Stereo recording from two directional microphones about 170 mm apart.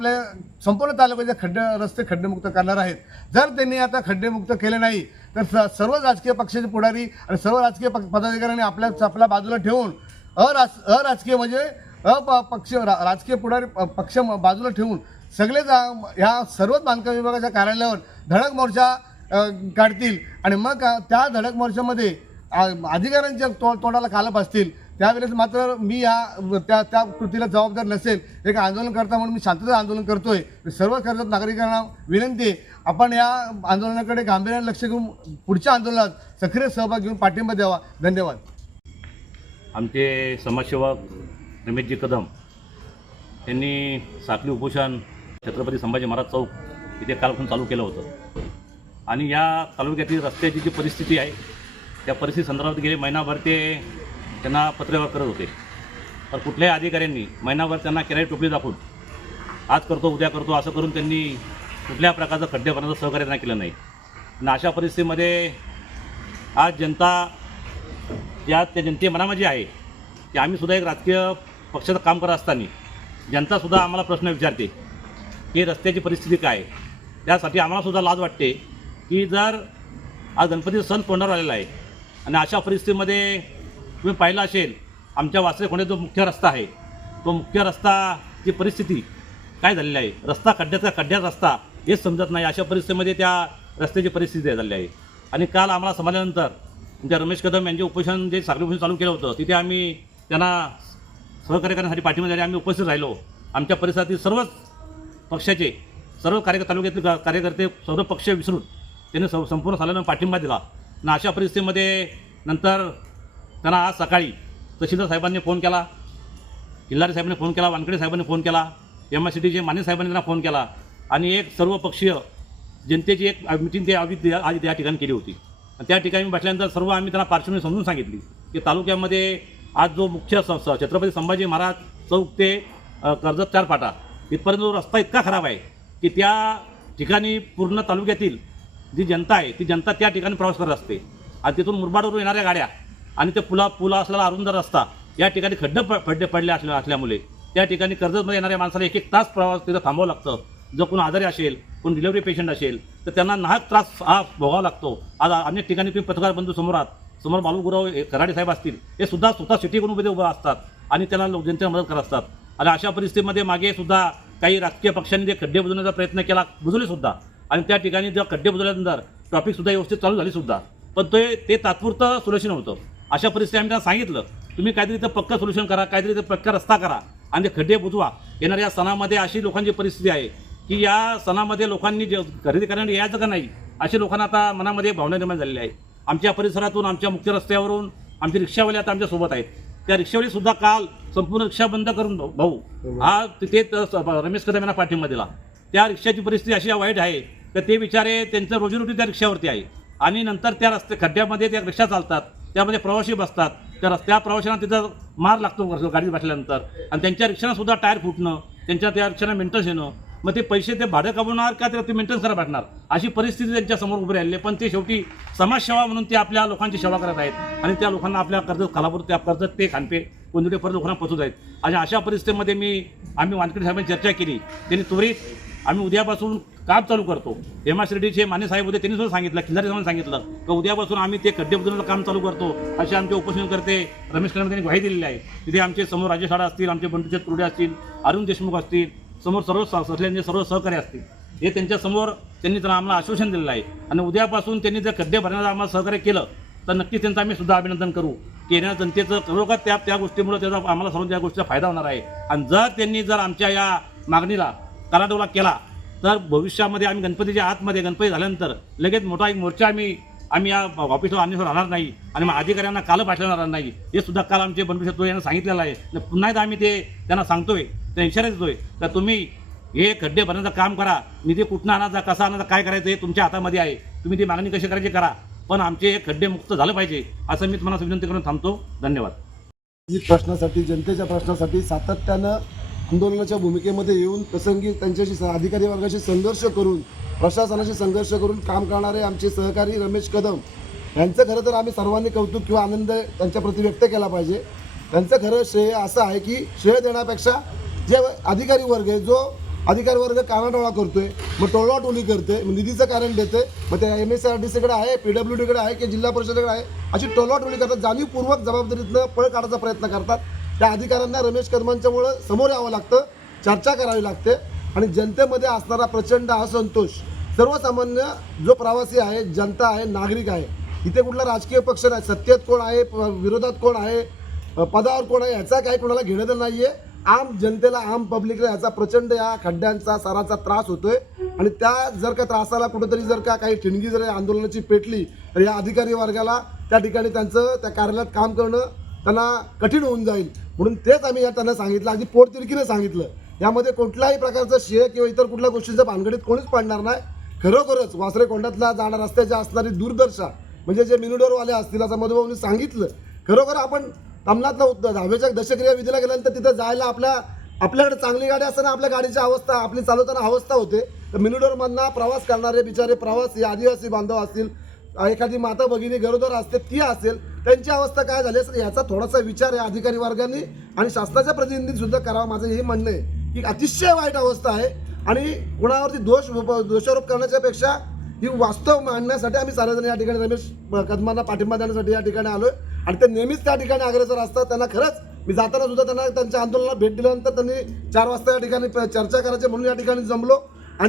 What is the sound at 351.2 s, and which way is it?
Speech, 25° left (ahead or behind).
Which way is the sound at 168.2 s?
Centre (ahead or behind).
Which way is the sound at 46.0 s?
5° right (ahead or behind).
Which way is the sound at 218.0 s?
Centre (ahead or behind).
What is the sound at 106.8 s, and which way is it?
A man's voice, 25° left (ahead or behind).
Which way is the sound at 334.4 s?
45° left (ahead or behind).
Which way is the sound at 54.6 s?
Centre (ahead or behind).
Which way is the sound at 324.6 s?
25° left (ahead or behind).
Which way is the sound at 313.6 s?
40° left (ahead or behind).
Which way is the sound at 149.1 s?
5° left (ahead or behind).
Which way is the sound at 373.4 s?
50° left (ahead or behind).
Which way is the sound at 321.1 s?
25° left (ahead or behind).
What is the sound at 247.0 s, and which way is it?
A man's voice, 30° left (ahead or behind).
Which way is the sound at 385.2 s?
50° left (ahead or behind).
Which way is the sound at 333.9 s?
25° left (ahead or behind).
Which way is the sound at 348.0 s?
25° left (ahead or behind).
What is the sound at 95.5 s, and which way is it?
A man's voice, 25° left (ahead or behind).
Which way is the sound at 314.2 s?
30° left (ahead or behind).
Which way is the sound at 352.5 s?
45° left (ahead or behind).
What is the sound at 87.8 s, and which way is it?
A man's voice, 5° left (ahead or behind).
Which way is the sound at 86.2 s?
25° left (ahead or behind).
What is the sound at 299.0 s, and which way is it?
A man's voice, 20° left (ahead or behind).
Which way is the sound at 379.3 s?
45° left (ahead or behind).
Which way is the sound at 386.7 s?
45° left (ahead or behind).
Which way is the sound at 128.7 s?
30° left (ahead or behind).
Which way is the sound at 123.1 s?
25° left (ahead or behind).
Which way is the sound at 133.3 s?
5° left (ahead or behind).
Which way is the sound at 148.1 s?
Centre (ahead or behind).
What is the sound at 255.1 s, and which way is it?
A man's voice, 30° left (ahead or behind).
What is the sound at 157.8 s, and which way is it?
A man's voice, centre (ahead or behind).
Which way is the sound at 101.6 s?
5° left (ahead or behind).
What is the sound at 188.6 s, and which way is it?
A man's voice, 5° left (ahead or behind).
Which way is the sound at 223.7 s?
Centre (ahead or behind).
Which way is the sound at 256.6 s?
30° left (ahead or behind).